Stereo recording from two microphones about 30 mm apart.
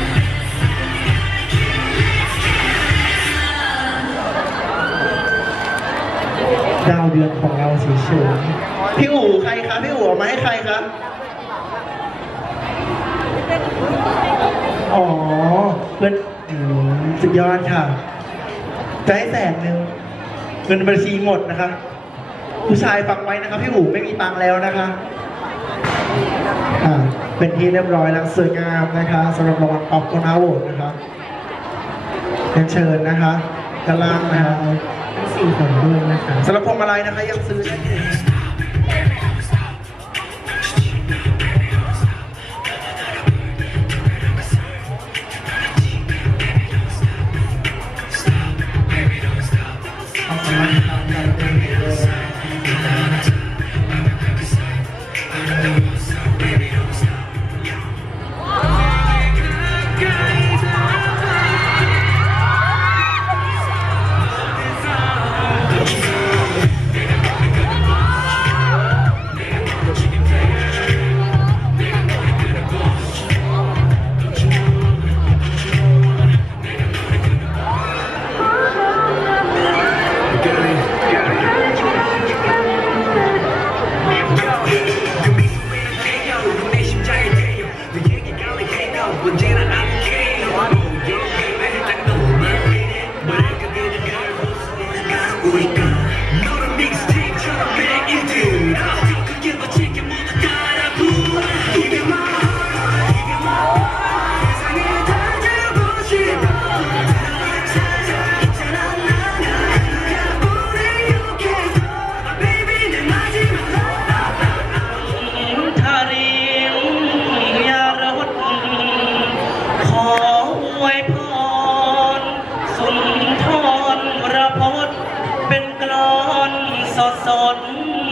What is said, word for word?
ดาวเดือนของเราเฉยๆพี่อู๋ใครคะพี่อู๋มาให้ใครคะอ๋อเพื่อนสุดยอดค่ะจะให้แสนหนึ่งเงินบัญชีหมดนะคะผู้ชายฟังไว้นะคะพี่อู๋ไม่มีตังค์แล้วนะคะอ่าเป็นที่เรียบร้อยแล้วสวยงามนะคะสำหรับรางวัลออฟโกนาโหวตนะคะเชิญนะคะกระล่างนะคะสี่คนด้วยนะคะสำหรับพวงมาลัยนะคะยังซื้อได้เป็นกลอนสด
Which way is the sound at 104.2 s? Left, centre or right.
Centre.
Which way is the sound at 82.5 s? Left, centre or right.
Centre.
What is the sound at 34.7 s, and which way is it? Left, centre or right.
Chatter, centre.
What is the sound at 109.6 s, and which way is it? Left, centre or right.
Music, centre.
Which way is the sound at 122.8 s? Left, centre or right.
Centre.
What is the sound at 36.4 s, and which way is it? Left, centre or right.
Speech, centre.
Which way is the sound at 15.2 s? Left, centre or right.
Centre.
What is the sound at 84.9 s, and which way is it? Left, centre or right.
Music, centre.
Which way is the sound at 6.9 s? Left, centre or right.
Centre.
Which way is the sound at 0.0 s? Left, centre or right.
Centre.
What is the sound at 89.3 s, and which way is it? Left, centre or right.
Music, centre.